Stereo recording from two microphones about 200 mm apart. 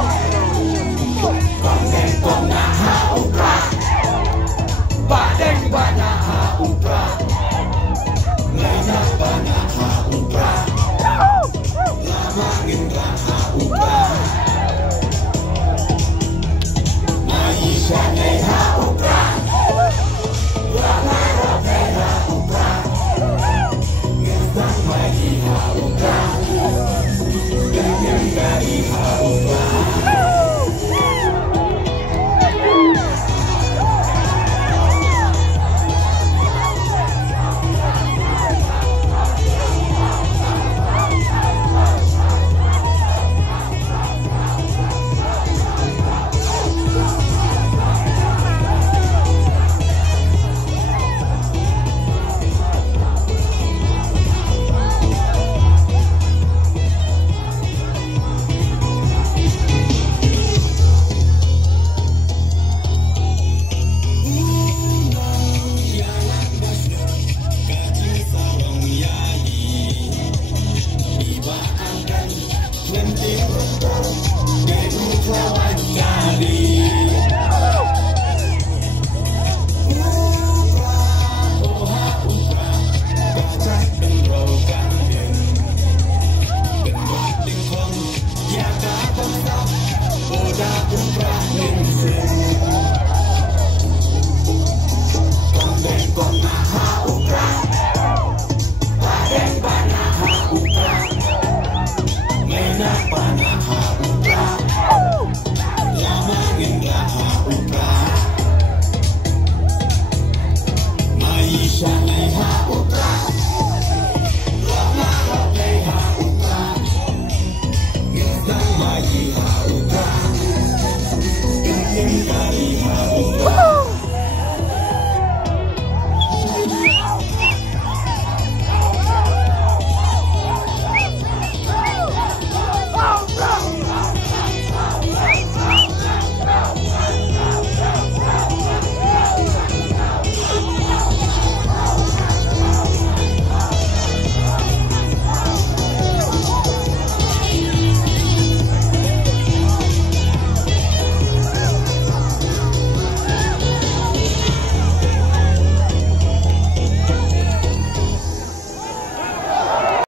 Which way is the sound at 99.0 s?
10° right (ahead or behind).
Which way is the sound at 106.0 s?
30° left (ahead or behind).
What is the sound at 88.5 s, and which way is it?
Music, centre (ahead or behind).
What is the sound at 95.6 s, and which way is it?
Music, 20° right (ahead or behind).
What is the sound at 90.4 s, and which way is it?
Music, centre (ahead or behind).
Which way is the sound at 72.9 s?
20° left (ahead or behind).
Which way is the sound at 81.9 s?
25° left (ahead or behind).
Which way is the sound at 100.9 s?
10° right (ahead or behind).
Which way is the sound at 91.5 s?
5° right (ahead or behind).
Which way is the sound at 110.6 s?
45° left (ahead or behind).